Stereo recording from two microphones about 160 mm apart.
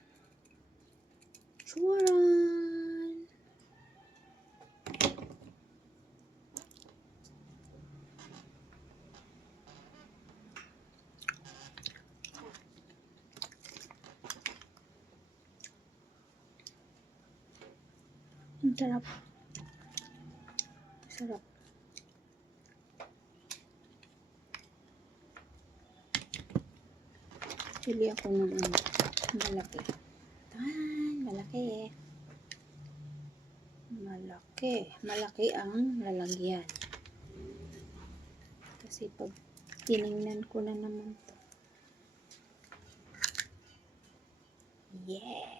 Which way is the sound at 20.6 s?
15° left (ahead or behind).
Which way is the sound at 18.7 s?
15° left (ahead or behind).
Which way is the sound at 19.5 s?
15° left (ahead or behind).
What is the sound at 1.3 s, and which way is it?
Scissors, 10° left (ahead or behind).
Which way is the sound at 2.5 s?
25° left (ahead or behind).